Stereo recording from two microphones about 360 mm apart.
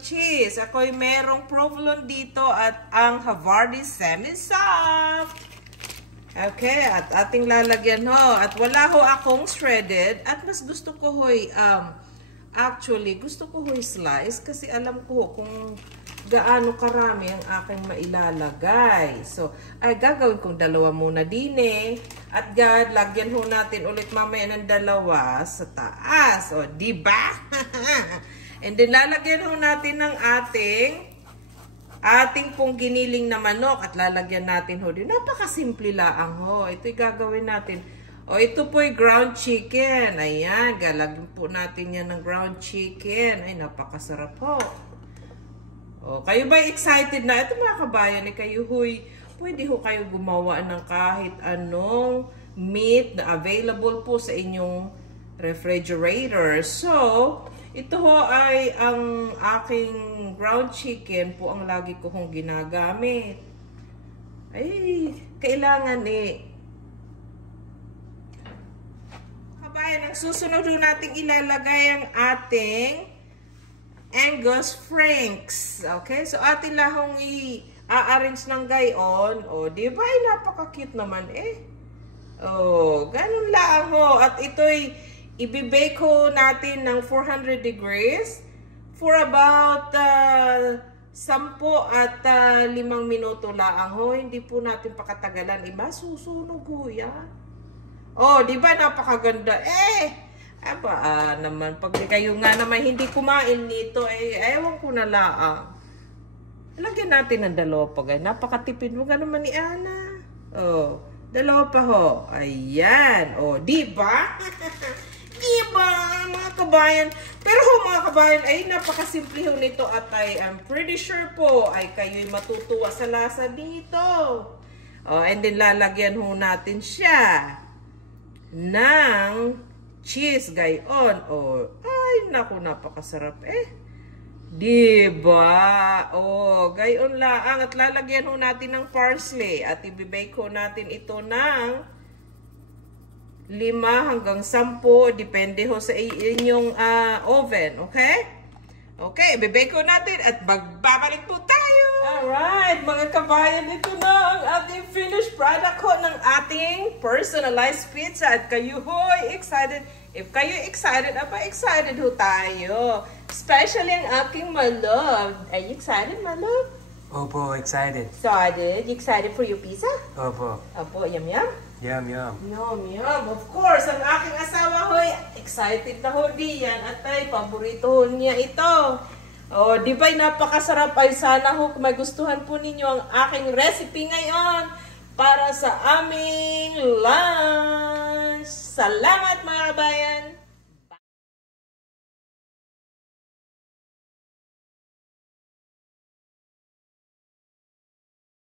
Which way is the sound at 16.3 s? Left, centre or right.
Right.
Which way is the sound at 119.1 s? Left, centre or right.
Right.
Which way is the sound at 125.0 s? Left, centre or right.
Right.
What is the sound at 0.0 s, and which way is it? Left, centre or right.
Speech, right.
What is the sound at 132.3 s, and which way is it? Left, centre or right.
Speech, right.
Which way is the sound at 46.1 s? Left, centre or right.
Right.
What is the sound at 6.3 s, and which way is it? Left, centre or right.
Speech, right.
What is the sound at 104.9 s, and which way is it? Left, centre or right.
Speech, right.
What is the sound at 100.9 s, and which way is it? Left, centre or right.
Mantra, right.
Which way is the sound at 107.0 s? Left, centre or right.
Right.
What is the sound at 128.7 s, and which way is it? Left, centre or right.
Speech, right.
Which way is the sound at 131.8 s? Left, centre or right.
Right.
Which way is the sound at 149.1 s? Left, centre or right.
Right.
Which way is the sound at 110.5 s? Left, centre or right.
Right.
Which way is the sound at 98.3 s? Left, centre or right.
Right.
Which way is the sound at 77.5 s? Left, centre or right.
Right.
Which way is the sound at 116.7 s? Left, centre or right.
Right.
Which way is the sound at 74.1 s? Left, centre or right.
Right.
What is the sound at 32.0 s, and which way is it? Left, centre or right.
Speech, right.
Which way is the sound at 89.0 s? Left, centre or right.
Right.